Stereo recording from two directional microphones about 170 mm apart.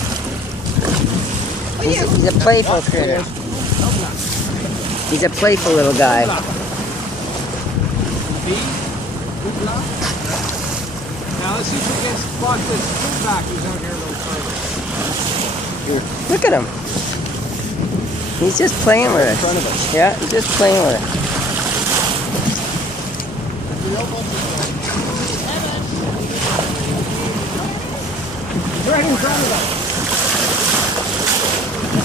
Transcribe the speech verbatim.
He's a, he's a playful critter. He's a playful little guy. Now let's see if we can spot this back who's out here a little further. Look at him. He's just playing with it. In front of us. Yeah, he's just playing with it. Right in front of us.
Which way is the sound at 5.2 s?
15° left (ahead or behind).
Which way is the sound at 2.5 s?
20° left (ahead or behind).